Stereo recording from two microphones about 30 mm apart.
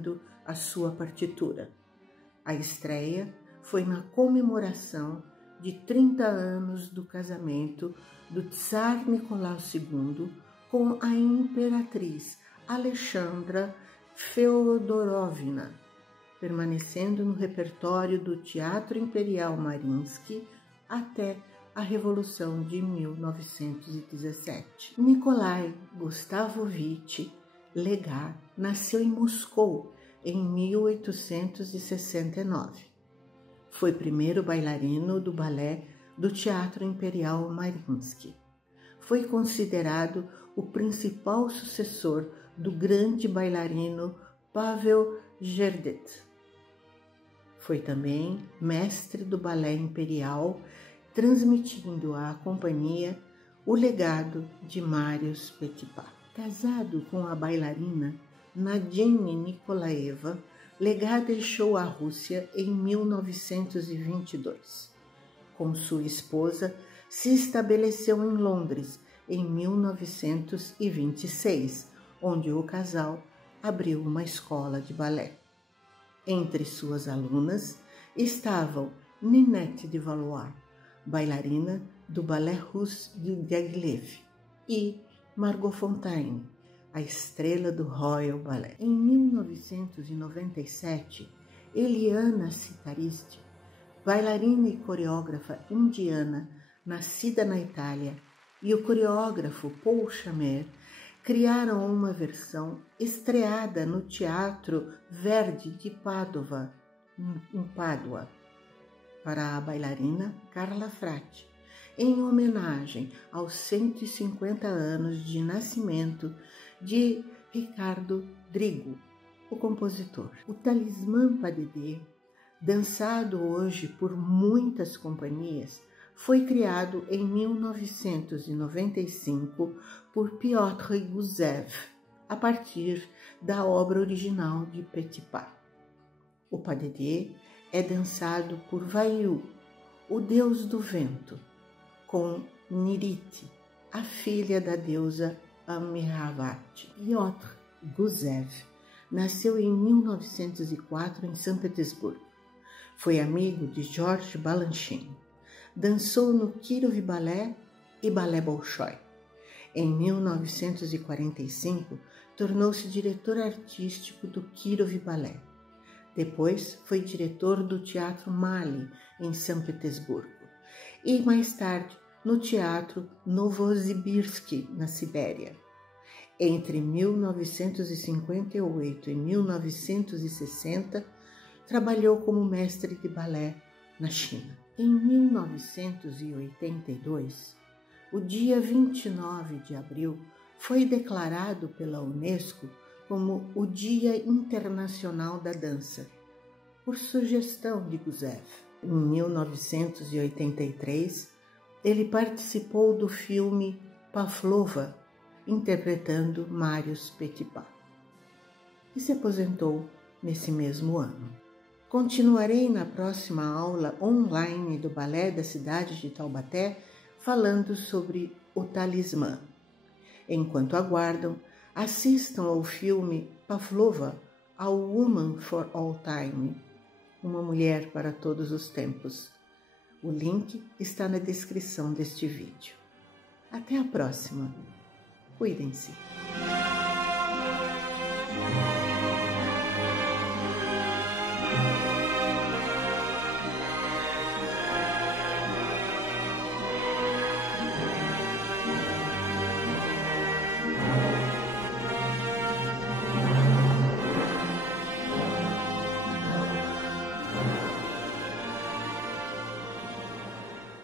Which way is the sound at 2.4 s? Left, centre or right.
Left.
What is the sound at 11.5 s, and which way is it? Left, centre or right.
A woman's voice, left.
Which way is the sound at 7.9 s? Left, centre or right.
Centre.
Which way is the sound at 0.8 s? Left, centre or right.
Left.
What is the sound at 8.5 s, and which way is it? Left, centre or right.
A woman's voice, left.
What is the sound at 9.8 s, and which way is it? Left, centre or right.
Speech, centre.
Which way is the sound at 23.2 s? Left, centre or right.
Left.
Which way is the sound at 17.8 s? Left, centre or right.
Left.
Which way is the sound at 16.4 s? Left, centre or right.
Left.